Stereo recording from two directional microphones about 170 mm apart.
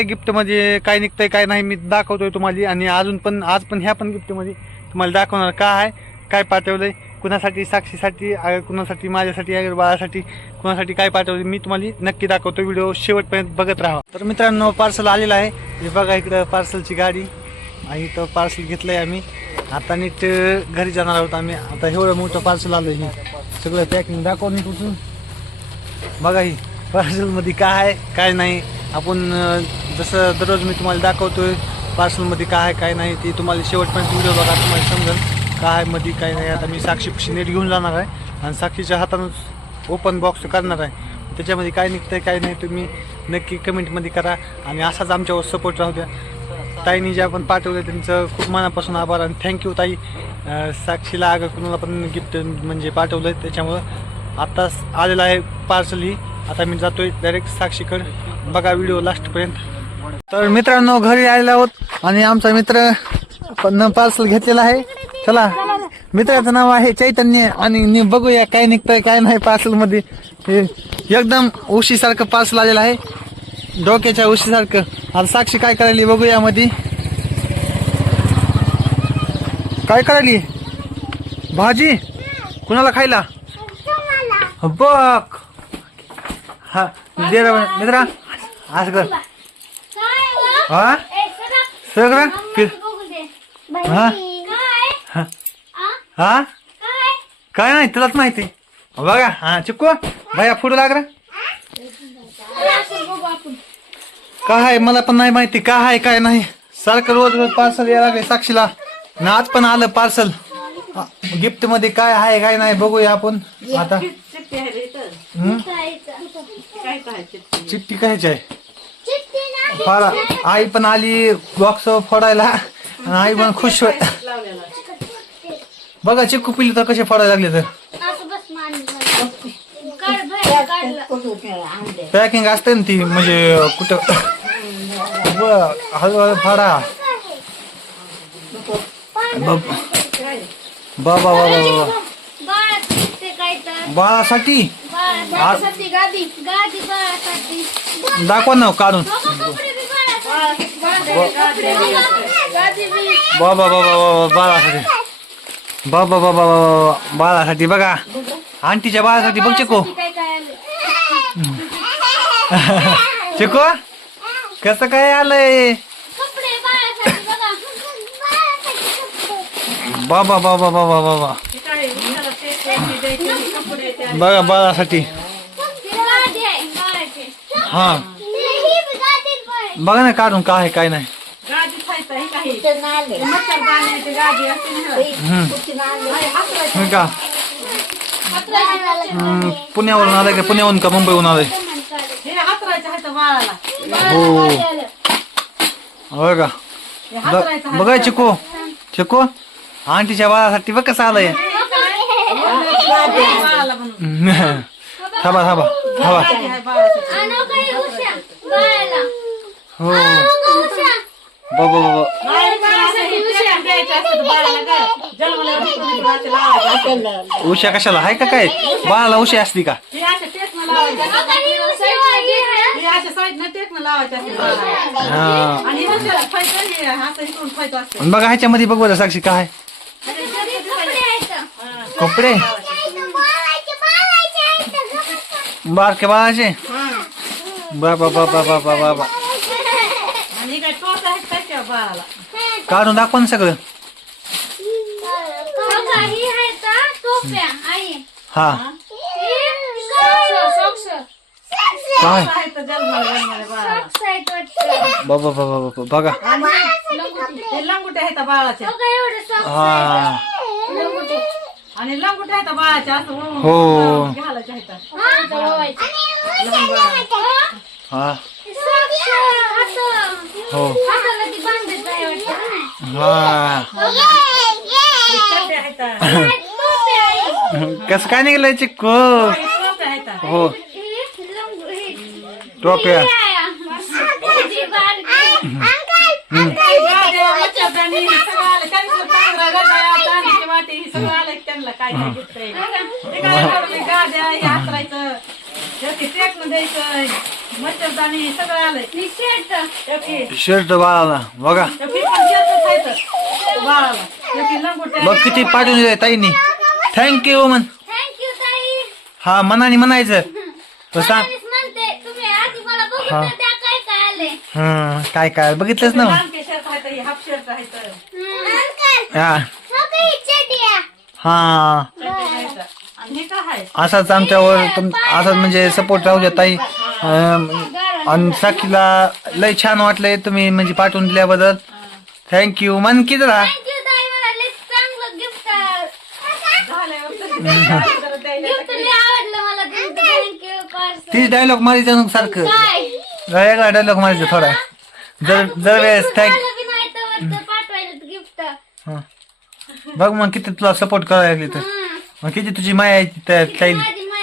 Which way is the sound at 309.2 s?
Centre (ahead or behind).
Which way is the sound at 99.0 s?
5° right (ahead or behind).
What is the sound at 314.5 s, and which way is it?
Speech, centre (ahead or behind).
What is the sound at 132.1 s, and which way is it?
Speech, 10° left (ahead or behind).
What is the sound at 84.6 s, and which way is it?
Speech, 5° left (ahead or behind).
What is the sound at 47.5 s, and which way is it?
A man's voice, centre (ahead or behind).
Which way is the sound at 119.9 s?
20° left (ahead or behind).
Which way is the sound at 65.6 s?
10° right (ahead or behind).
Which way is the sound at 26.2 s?
15° left (ahead or behind).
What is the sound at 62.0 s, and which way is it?
Speech, 25° right (ahead or behind).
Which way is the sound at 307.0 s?
10° right (ahead or behind).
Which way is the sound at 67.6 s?
10° right (ahead or behind).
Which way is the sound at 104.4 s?
Centre (ahead or behind).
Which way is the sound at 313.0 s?
Centre (ahead or behind).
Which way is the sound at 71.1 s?
15° right (ahead or behind).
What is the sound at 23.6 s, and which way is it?
Speech, 25° left (ahead or behind).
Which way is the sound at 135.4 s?
20° left (ahead or behind).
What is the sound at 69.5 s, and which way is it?
Speech, 15° right (ahead or behind).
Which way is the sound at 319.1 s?
Centre (ahead or behind).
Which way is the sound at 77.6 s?
45° right (ahead or behind).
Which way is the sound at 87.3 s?
5° right (ahead or behind).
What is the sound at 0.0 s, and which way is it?
A man's voice, 10° right (ahead or behind).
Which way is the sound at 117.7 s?
20° left (ahead or behind).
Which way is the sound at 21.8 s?
20° left (ahead or behind).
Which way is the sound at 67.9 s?
30° right (ahead or behind).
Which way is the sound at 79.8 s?
10° right (ahead or behind).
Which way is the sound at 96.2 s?
Centre (ahead or behind).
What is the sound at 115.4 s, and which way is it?
A man's voice, 25° left (ahead or behind).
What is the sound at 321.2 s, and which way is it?
Speech, 5° right (ahead or behind).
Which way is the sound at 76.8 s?
65° right (ahead or behind).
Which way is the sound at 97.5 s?
5° right (ahead or behind).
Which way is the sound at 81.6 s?
10° right (ahead or behind).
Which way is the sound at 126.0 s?
20° left (ahead or behind).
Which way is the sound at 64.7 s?
5° right (ahead or behind).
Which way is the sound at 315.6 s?
5° left (ahead or behind).